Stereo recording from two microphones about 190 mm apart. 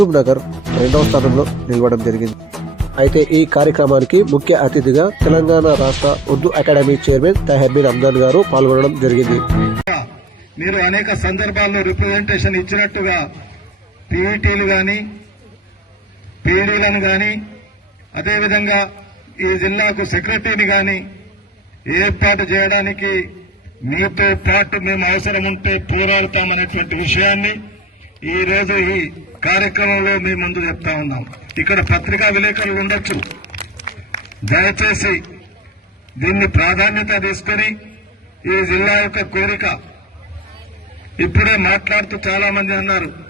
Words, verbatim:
మహబూబ్ నగర్ రెండవ స్థానంలో నిలవడం జరిగింది. అయితే ఈ కార్యక్రమానికి ముఖ్య అతిథిగా తెలంగాణ రాష్ట్ర Urdu academy chairman tahr bin Hamdan గారు పాల్గొనడం జరిగింది. మీరు అనేక సందర్భాల్లో రిప్రజెంటేషన్ ఇచ్చినట్టుగా పీఈటీలు గాని పీడీలను గాని అదేవిధంగా ఈ జిల్లాకు సెక్రటరీని గాని ఏర్పాటు చేయడానికి మీతో పాటు మేము అవసరం ఉంటే పోరాడతామనేటువంటి విషయాన్ని ఈ రోజు ఈ కార్యక్రమంలో మీ ముందు చెప్తా ఉన్నాం. ఇక్కడ పత్రికా విలేకరులు ఉండొచ్చు, దయచేసి దీన్ని ప్రాధాన్యత తీసుకుని ఈ జిల్లా యొక్క కోరిక ఇప్పుడే మాట్లాడుతూ చాలా మంది అన్నారు,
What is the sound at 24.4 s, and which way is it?
A man's voice, 55° left (ahead or behind).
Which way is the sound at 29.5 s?
55° left (ahead or behind).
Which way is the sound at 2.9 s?
25° right (ahead or behind).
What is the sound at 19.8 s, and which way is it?
A man's voice, 85° left.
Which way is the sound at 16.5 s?
90° left.